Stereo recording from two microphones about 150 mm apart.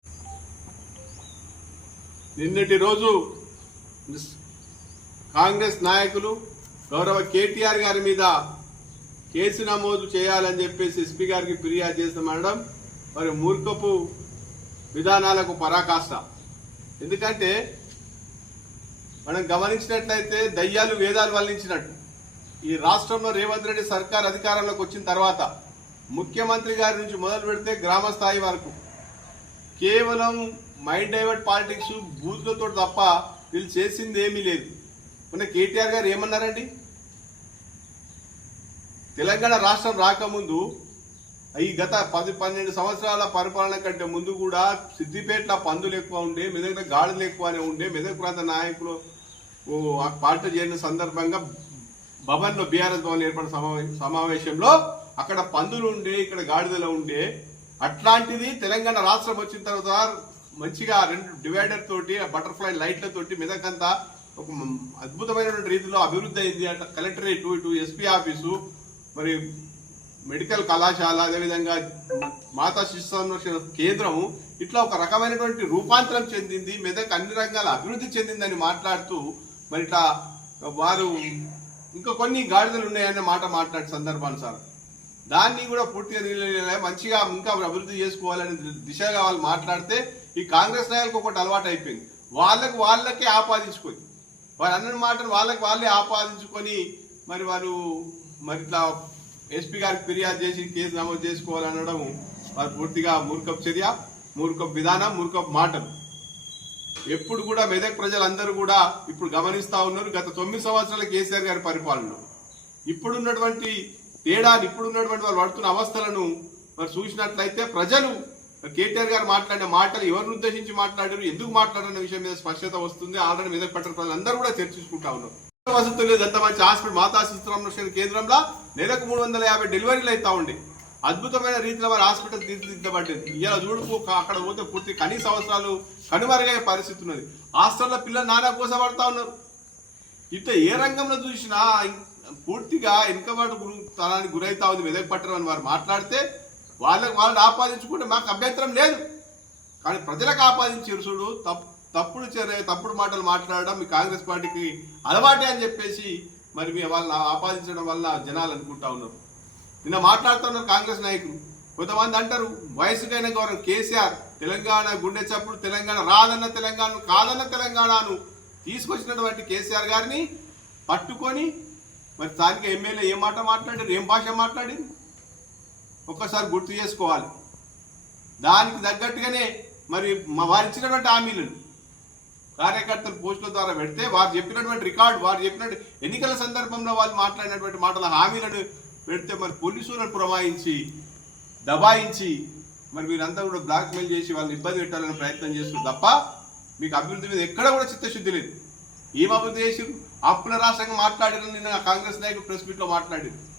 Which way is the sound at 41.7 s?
30° right (ahead or behind).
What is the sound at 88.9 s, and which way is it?
Speech, centre (ahead or behind).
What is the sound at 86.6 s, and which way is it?
Speech, centre (ahead or behind).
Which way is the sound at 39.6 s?
30° right (ahead or behind).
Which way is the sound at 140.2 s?
30° right (ahead or behind).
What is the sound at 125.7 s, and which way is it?
Speech, 35° right (ahead or behind).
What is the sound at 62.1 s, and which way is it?
A man's voice, 30° right (ahead or behind).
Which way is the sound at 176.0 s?
30° right (ahead or behind).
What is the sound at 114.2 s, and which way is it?
Speech, 35° right (ahead or behind).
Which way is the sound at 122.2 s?
35° right (ahead or behind).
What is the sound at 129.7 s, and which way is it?
A man's voice, 30° right (ahead or behind).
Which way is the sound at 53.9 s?
30° right (ahead or behind).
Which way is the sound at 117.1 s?
35° right (ahead or behind).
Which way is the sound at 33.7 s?
30° right (ahead or behind).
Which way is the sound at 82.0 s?
30° right (ahead or behind).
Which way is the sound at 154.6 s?
35° right (ahead or behind).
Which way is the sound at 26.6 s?
35° right (ahead or behind).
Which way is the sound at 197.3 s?
30° right (ahead or behind).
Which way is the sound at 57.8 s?
30° right (ahead or behind).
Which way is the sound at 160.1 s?
35° right (ahead or behind).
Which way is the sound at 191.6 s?
30° right (ahead or behind).